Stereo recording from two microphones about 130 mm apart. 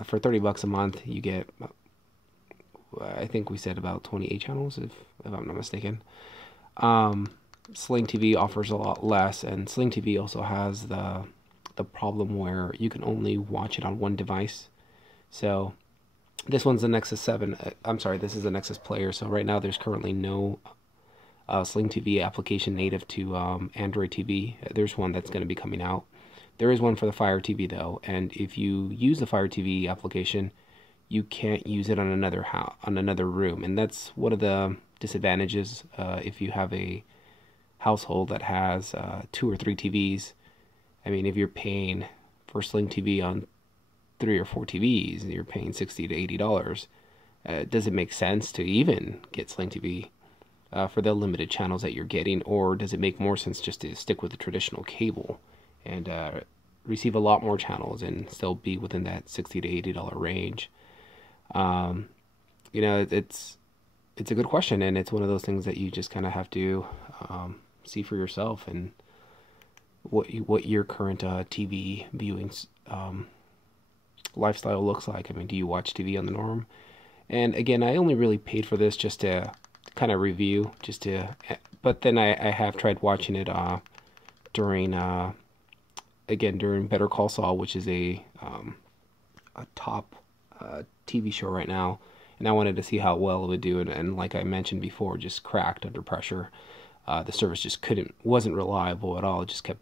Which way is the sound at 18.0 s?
25° left (ahead or behind).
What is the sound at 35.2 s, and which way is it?
Speech, 55° left (ahead or behind).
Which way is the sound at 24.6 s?
50° left (ahead or behind).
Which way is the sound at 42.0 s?
50° left (ahead or behind).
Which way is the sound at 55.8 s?
50° left (ahead or behind).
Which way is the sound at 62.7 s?
45° left (ahead or behind).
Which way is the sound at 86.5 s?
60° left (ahead or behind).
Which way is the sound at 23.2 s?
50° left (ahead or behind).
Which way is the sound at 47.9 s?
50° left (ahead or behind).